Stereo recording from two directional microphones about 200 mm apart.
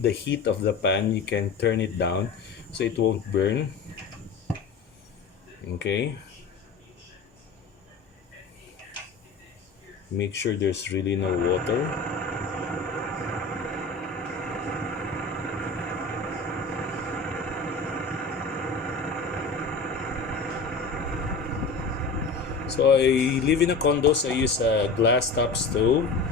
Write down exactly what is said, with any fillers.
the heat of the pan, you can turn it down so it won't burn. Okay, make sure there's really no water. So I live in a condo, so I use a glass top stove.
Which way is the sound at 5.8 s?
60° left (ahead or behind).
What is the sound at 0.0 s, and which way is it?
Speech, 55° left (ahead or behind).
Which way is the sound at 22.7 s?
55° left (ahead or behind).